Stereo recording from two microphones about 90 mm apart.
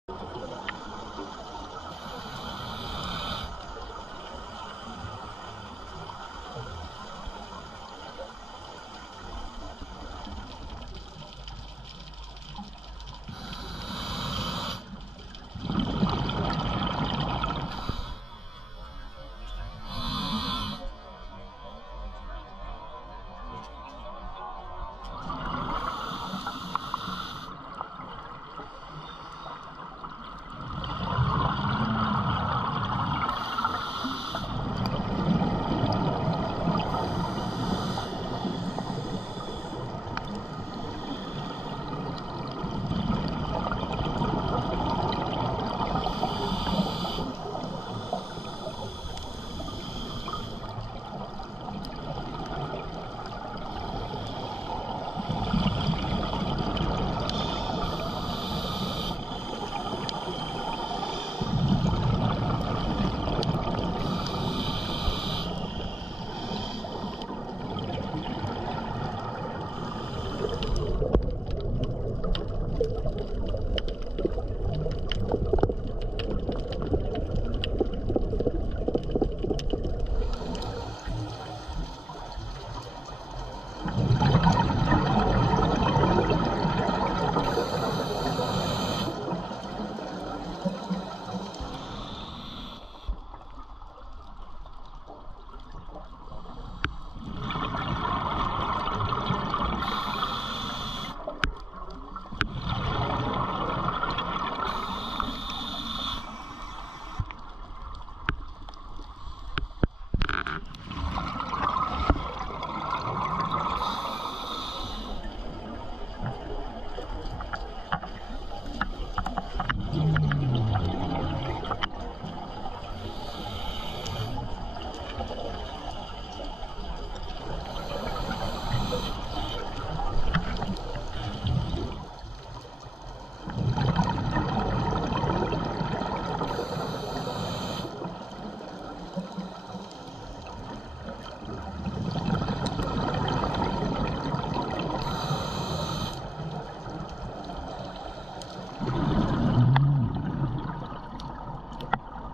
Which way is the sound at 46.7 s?
65° right (ahead or behind).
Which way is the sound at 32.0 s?
75° right (ahead or behind).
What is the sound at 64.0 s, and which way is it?
Boat, centre (ahead or behind).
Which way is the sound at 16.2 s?
5° left (ahead or behind).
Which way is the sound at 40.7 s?
25° left (ahead or behind).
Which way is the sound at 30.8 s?
75° right (ahead or behind).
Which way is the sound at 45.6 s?
5° left (ahead or behind).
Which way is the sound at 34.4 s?
10° left (ahead or behind).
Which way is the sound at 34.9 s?
10° left (ahead or behind).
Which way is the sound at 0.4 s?
Centre (ahead or behind).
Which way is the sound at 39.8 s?
Centre (ahead or behind).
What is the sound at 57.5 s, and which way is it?
Boat, centre (ahead or behind).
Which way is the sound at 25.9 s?
75° right (ahead or behind).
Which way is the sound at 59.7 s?
25° left (ahead or behind).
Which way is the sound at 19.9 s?
Centre (ahead or behind).